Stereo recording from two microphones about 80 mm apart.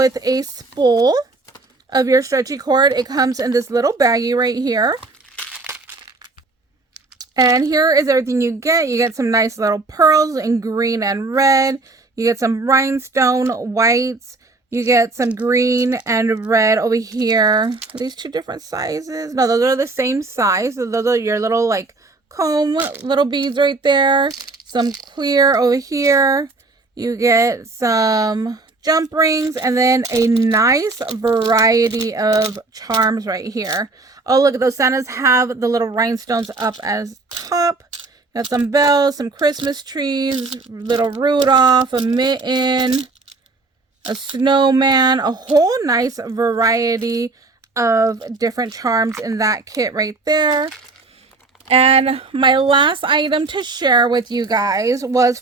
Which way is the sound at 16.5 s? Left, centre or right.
Right.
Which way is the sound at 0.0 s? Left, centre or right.
Right.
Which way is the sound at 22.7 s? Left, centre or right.
Right.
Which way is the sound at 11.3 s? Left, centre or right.
Right.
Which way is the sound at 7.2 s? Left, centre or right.
Right.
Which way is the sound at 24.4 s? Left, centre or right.
Right.